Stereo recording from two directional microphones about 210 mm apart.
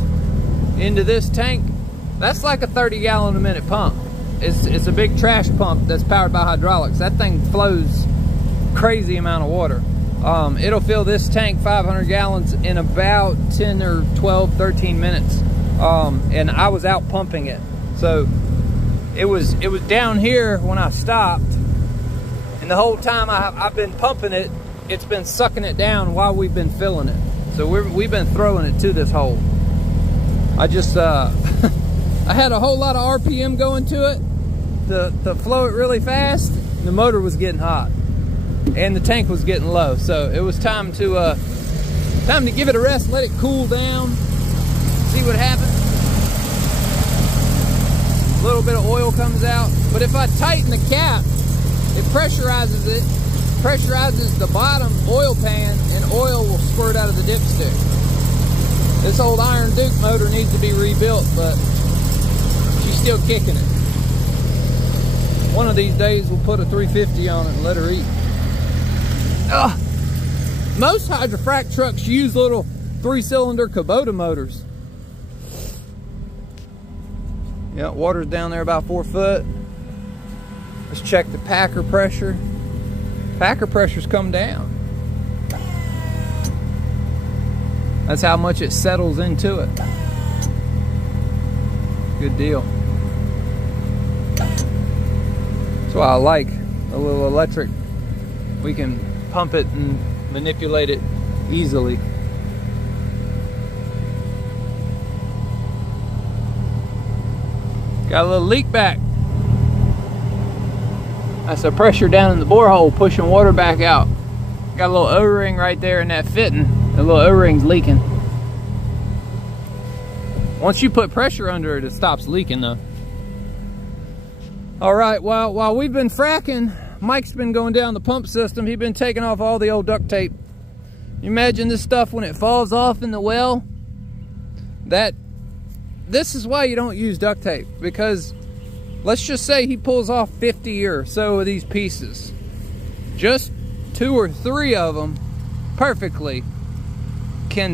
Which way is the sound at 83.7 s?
35° right (ahead or behind).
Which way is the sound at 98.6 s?
5° left (ahead or behind).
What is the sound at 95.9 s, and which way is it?
Speech, centre (ahead or behind).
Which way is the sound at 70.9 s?
25° left (ahead or behind).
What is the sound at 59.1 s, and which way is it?
Speech, 20° left (ahead or behind).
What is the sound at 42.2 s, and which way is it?
Speech, 10° right (ahead or behind).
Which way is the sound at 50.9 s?
20° left (ahead or behind).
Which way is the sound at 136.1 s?
Centre (ahead or behind).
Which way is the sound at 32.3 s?
25° left (ahead or behind).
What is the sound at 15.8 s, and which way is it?
Speech, 10° right (ahead or behind).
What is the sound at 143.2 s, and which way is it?
Speech, 5° left (ahead or behind).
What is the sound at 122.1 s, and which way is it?
Speech, 30° left (ahead or behind).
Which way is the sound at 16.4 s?
5° left (ahead or behind).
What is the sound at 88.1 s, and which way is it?
Speech, 10° right (ahead or behind).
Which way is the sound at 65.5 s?
30° left (ahead or behind).